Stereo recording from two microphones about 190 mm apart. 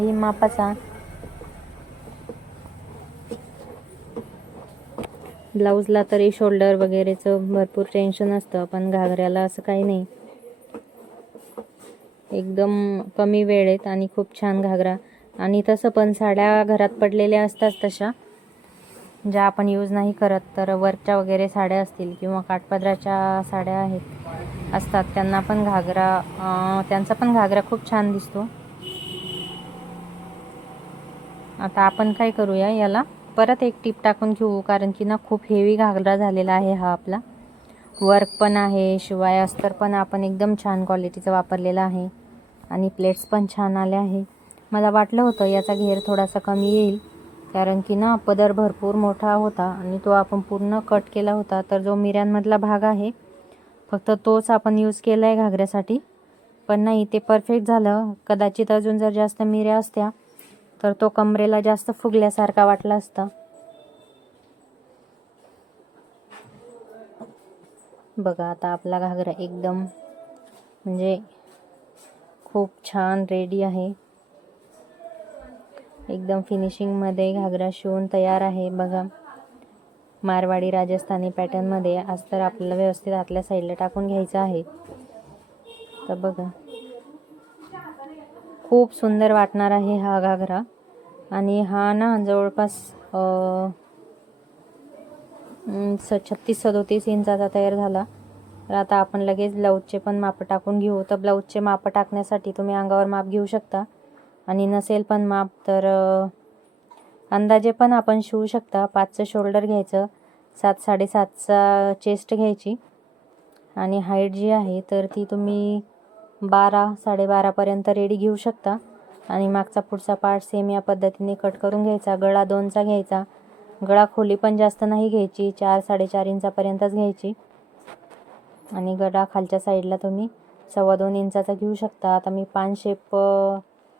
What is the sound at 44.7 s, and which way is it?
Speech, 15° left (ahead or behind).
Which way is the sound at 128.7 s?
5° left (ahead or behind).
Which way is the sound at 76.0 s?
5° right (ahead or behind).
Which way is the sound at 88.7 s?
5° right (ahead or behind).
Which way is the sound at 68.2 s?
Centre (ahead or behind).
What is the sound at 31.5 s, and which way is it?
A woman's voice, 5° right (ahead or behind).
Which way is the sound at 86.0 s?
Centre (ahead or behind).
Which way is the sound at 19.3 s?
5° right (ahead or behind).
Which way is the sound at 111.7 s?
Centre (ahead or behind).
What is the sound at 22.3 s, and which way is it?
A woman's voice, 5° right (ahead or behind).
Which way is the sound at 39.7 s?
15° right (ahead or behind).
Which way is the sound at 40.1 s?
Centre (ahead or behind).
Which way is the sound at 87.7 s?
20° left (ahead or behind).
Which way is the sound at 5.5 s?
5° right (ahead or behind).